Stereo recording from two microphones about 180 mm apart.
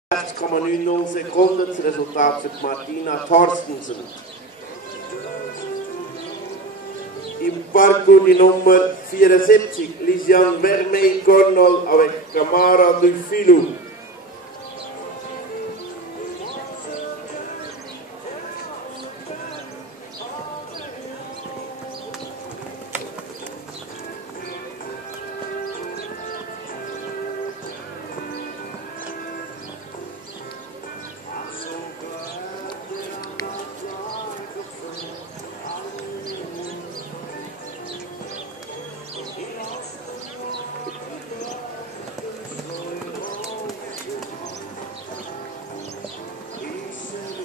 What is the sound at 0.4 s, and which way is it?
Speech, 45° left (ahead or behind).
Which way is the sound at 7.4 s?
50° left (ahead or behind).